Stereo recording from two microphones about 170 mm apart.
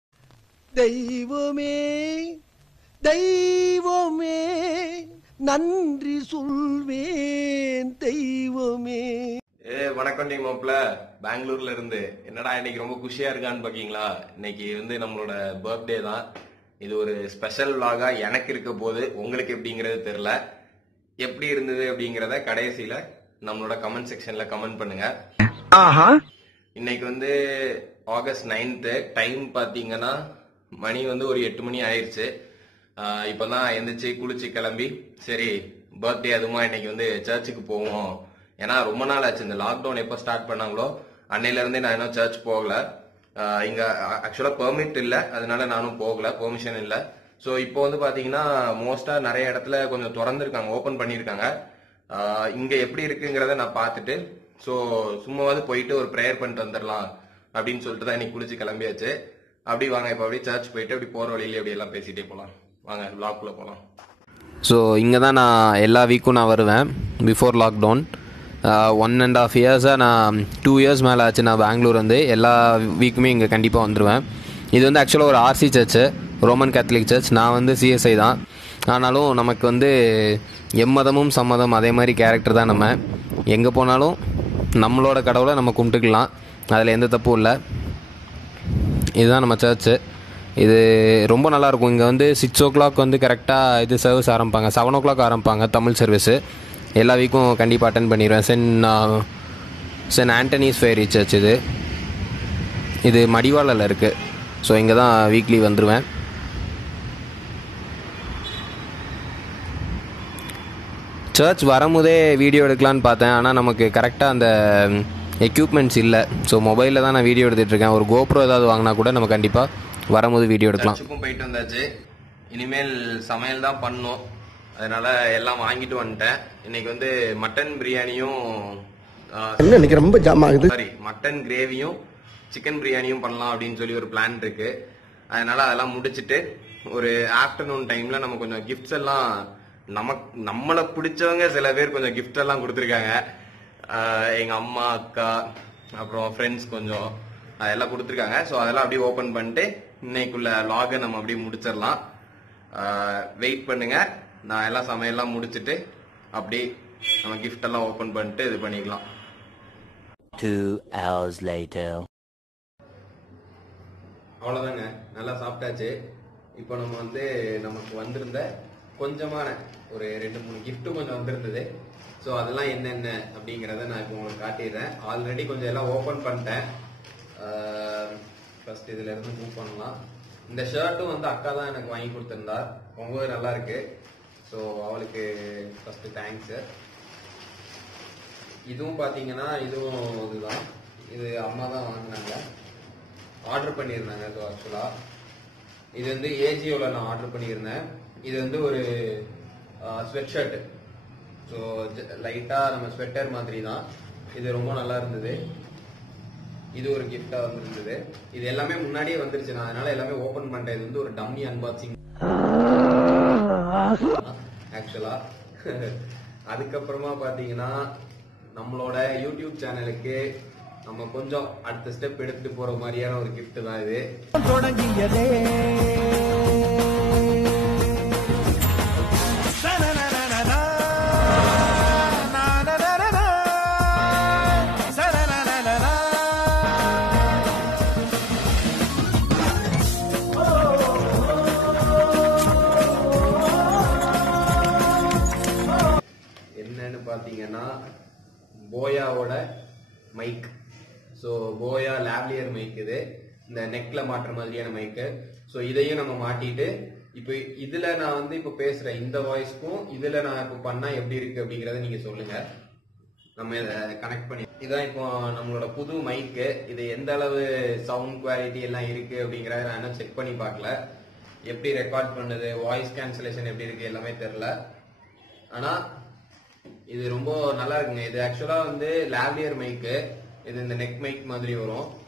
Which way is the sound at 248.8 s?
Centre (ahead or behind).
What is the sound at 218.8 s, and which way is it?
A man's voice, centre (ahead or behind).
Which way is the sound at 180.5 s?
Centre (ahead or behind).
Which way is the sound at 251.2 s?
Centre (ahead or behind).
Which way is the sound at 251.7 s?
Centre (ahead or behind).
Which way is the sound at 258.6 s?
Centre (ahead or behind).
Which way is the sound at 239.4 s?
Centre (ahead or behind).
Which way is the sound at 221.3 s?
Centre (ahead or behind).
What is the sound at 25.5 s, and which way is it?
Music, 15° right (ahead or behind).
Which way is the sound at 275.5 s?
Centre (ahead or behind).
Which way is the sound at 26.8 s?
5° left (ahead or behind).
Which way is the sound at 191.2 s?
Centre (ahead or behind).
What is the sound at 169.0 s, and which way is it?
A man's voice, centre (ahead or behind).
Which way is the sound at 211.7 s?
Centre (ahead or behind).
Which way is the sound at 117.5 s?
Centre (ahead or behind).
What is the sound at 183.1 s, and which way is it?
A man's voice, centre (ahead or behind).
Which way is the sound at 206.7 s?
Centre (ahead or behind).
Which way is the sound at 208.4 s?
Centre (ahead or behind).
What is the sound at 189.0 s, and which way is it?
Speech, centre (ahead or behind).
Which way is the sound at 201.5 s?
Centre (ahead or behind).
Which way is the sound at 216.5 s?
Centre (ahead or behind).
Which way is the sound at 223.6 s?
Centre (ahead or behind).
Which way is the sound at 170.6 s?
Centre (ahead or behind).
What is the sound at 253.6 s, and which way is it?
Speech, centre (ahead or behind).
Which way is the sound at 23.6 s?
Centre (ahead or behind).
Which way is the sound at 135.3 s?
5° left (ahead or behind).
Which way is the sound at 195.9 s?
Centre (ahead or behind).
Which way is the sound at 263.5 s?
Centre (ahead or behind).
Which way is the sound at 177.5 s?
Centre (ahead or behind).